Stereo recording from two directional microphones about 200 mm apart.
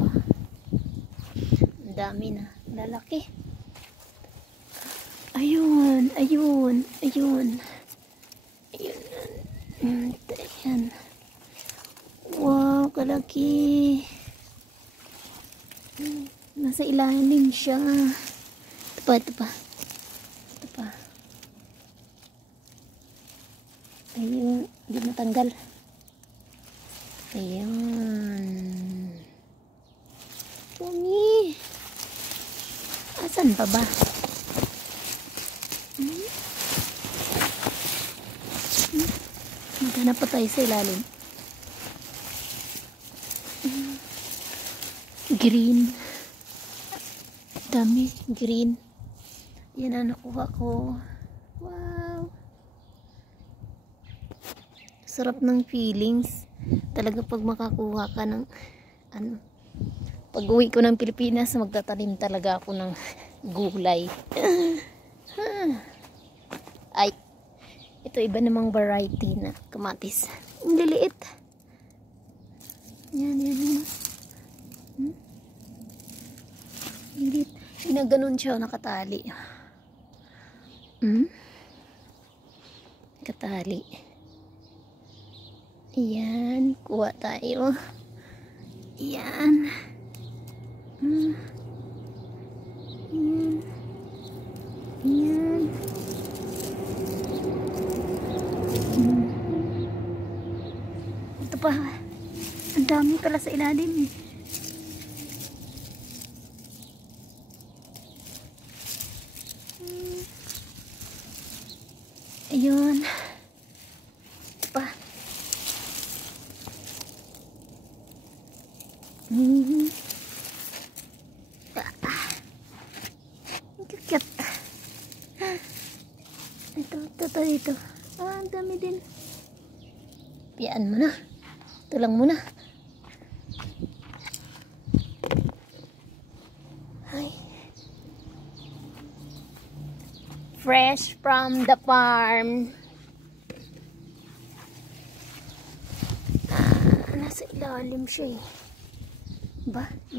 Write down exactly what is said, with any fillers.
Ang dami na. Lalaki. Ayun. Ayun. Ayun. Ayun. Ayan. Wow, kalaki. Nasa ilalim siya. Ito pa, ito pa. Ito pa. Ayun. Hindi matanggal. Ayun. Pumi. Asan pa ba? Hmm? Hmm? Maghanap pa tayo sa ilalim. Hmm. Green. Dami. Green. Yan ang nakuha ko. Wow. Sarap ng feelings. Talaga pag makakuha ka ng ano. Pag uwi ko ng Pilipinas, magtatanim talaga ako ng gulay. Ay. Ito iba namang variety na kamatis. Ang liliit. Yan, yan, yan. Hmm? Liliit. Ginaganon siya, nakatali. Hmm? Nakatali. Yan. Kuha tayo. Yan. Hmm. Yan. Yan. Hmm. Ito pa. Ang dami pala sa ilalim. Hmm. Ayun. Ito pa. Hmm. Cute. Ito, ito, ito, ito. Ah, ang dami din. Piyaan mo na. Ito lang muna. Ay. Fresh from the farm. Ah, nasa ilalim siya eh. Ba?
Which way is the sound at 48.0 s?
25° left (ahead or behind).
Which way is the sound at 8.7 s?
10° right (ahead or behind).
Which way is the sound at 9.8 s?
Centre (ahead or behind).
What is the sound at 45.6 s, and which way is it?
Speech, 10° left (ahead or behind).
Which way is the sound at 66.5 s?
Centre (ahead or behind).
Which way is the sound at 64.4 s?
5° right (ahead or behind).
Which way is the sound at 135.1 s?
30° left (ahead or behind).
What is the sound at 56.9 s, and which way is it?
Speech, centre (ahead or behind).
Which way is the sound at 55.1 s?
15° right (ahead or behind).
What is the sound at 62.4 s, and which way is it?
Speech, centre (ahead or behind).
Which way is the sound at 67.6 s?
5° left (ahead or behind).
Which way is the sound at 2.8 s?
5° right (ahead or behind).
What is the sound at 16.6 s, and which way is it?
Speech, 15° right (ahead or behind).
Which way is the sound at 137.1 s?
15° left (ahead or behind).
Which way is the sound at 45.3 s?
Centre (ahead or behind).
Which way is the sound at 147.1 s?
Centre (ahead or behind).